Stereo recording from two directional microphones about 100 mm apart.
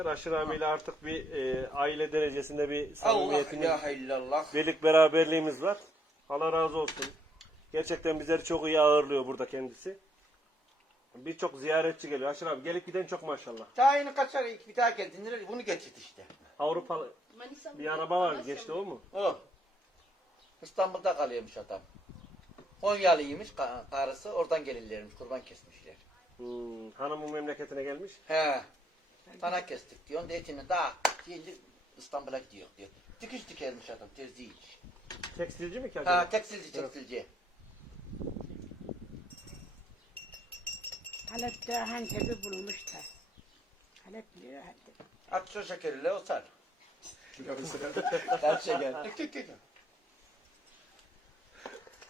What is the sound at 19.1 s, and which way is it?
Speech, centre (ahead or behind).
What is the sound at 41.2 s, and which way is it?
Speech, 15° left (ahead or behind).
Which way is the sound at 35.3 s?
15° right (ahead or behind).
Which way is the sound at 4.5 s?
25° right (ahead or behind).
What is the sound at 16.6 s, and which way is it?
Speech, 15° right (ahead or behind).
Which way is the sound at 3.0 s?
Centre (ahead or behind).